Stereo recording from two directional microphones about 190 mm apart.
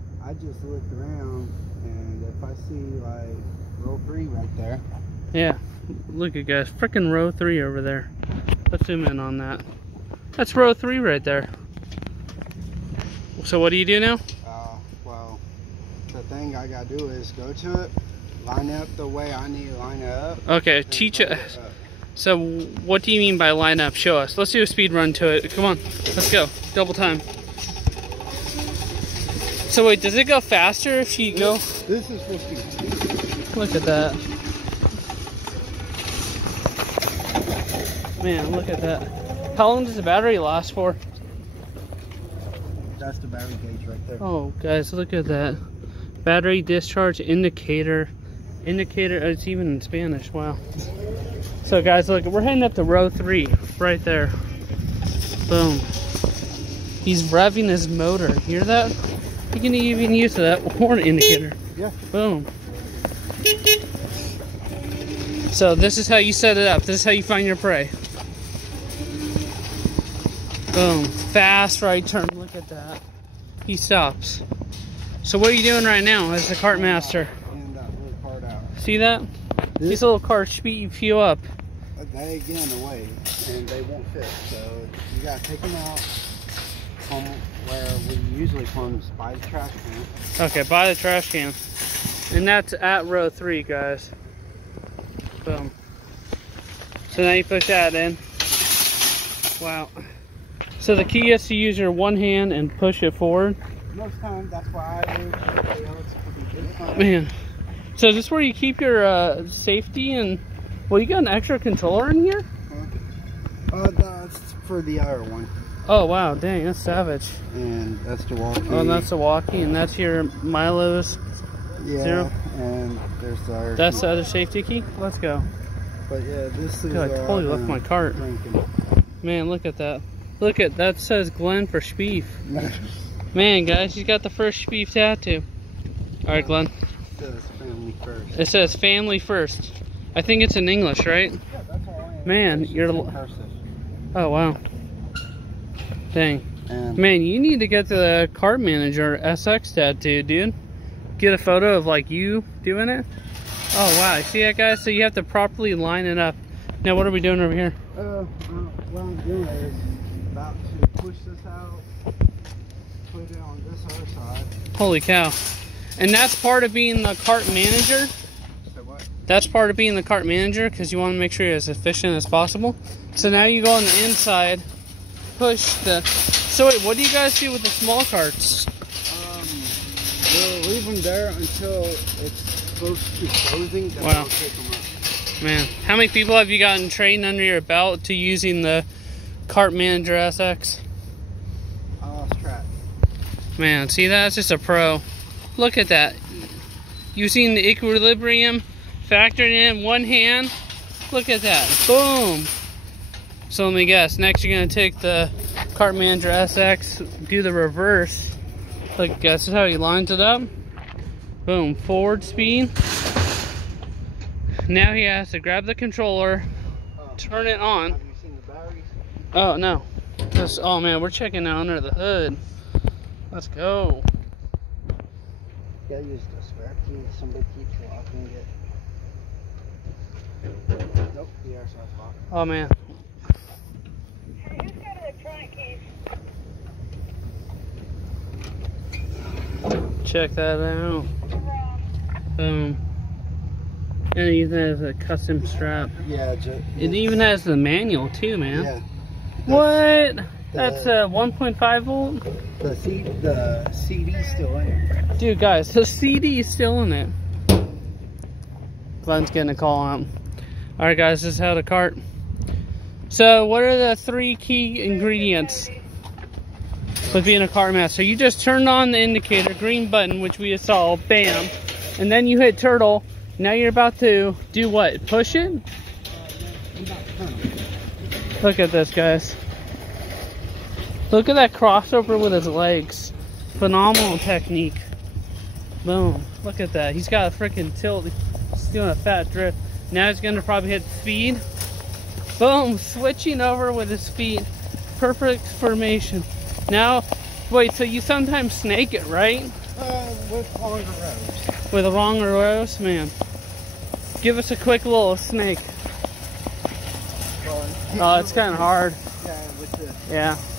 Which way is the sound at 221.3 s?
Centre (ahead or behind).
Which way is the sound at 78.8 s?
5° left (ahead or behind).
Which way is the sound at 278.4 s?
15° left (ahead or behind).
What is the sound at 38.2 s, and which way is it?
Speech, 10° right (ahead or behind).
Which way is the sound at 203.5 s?
Centre (ahead or behind).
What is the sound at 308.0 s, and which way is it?
Speech, 20° left (ahead or behind).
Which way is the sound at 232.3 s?
Centre (ahead or behind).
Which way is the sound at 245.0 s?
10° right (ahead or behind).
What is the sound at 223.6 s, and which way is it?
Speech, 10° right (ahead or behind).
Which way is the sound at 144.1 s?
5° left (ahead or behind).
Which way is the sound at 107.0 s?
Centre (ahead or behind).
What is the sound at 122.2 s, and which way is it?
Speech, 10° right (ahead or behind).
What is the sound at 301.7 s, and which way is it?
Speech, 5° left (ahead or behind).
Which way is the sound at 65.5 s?
5° left (ahead or behind).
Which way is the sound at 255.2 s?
5° left (ahead or behind).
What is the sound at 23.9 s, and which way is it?
Speech, 5° left (ahead or behind).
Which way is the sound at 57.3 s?
Centre (ahead or behind).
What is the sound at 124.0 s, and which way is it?
Speech, 20° left (ahead or behind).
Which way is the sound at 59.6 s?
5° left (ahead or behind).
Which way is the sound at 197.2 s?
Centre (ahead or behind).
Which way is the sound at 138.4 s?
5° right (ahead or behind).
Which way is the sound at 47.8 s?
5° right (ahead or behind).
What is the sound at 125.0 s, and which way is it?
Speech, 10° left (ahead or behind).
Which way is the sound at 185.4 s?
5° left (ahead or behind).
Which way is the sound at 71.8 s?
10° left (ahead or behind).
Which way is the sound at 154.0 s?
10° left (ahead or behind).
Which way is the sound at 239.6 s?
Centre (ahead or behind).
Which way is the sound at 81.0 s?
Centre (ahead or behind).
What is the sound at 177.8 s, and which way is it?
Speech, 10° right (ahead or behind).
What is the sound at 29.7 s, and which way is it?
Speech, 5° left (ahead or behind).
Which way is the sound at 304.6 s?
5° left (ahead or behind).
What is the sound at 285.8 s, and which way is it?
Speech, 20° left (ahead or behind).